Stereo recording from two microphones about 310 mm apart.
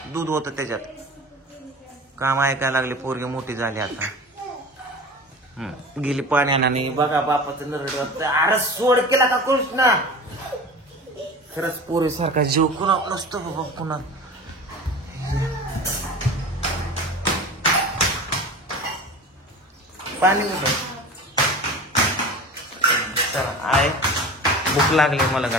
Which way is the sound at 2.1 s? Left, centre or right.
Centre.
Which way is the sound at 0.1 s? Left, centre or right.
Centre.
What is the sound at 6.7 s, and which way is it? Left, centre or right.
Music, centre.